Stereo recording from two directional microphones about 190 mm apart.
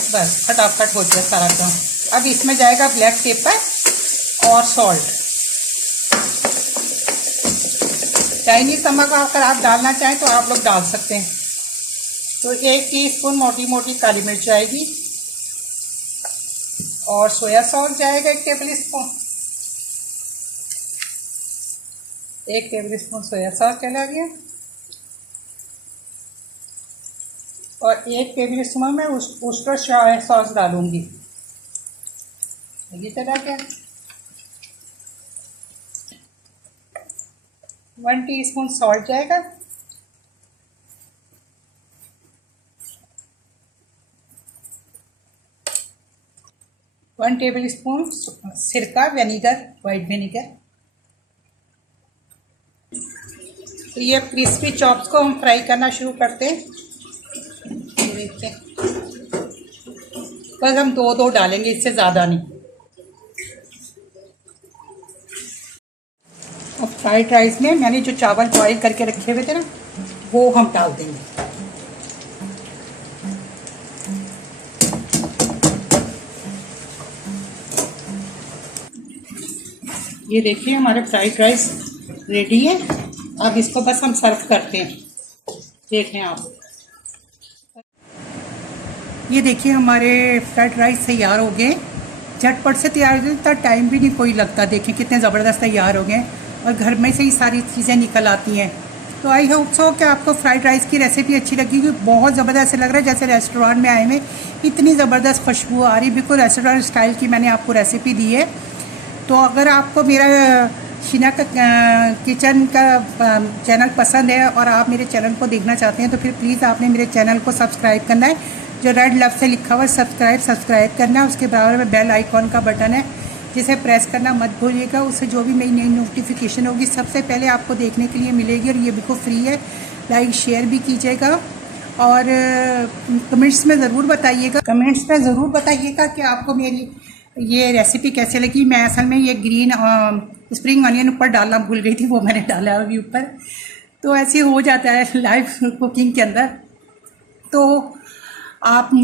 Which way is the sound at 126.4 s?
60° right (ahead or behind).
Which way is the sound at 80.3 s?
40° left (ahead or behind).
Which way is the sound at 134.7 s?
5° right (ahead or behind).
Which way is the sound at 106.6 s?
65° right (ahead or behind).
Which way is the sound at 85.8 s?
45° left (ahead or behind).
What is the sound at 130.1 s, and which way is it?
A woman's voice, 60° right (ahead or behind).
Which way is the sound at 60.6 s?
25° right (ahead or behind).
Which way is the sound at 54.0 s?
30° right (ahead or behind).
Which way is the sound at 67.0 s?
25° left (ahead or behind).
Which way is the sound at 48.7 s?
30° right (ahead or behind).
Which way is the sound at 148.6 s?
60° right (ahead or behind).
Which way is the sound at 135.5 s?
55° right (ahead or behind).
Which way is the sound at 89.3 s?
65° right (ahead or behind).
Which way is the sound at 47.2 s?
30° right (ahead or behind).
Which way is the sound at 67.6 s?
5° left (ahead or behind).